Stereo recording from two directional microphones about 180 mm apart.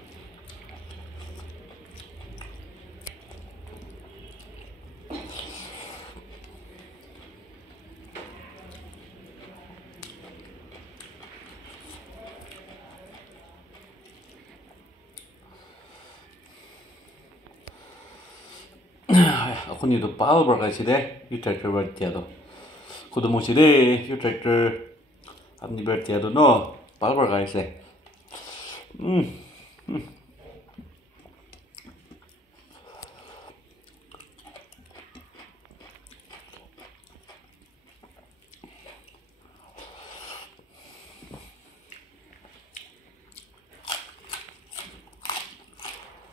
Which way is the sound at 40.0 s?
25° left (ahead or behind).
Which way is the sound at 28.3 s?
25° left (ahead or behind).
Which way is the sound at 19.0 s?
25° left (ahead or behind).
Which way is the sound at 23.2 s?
25° left (ahead or behind).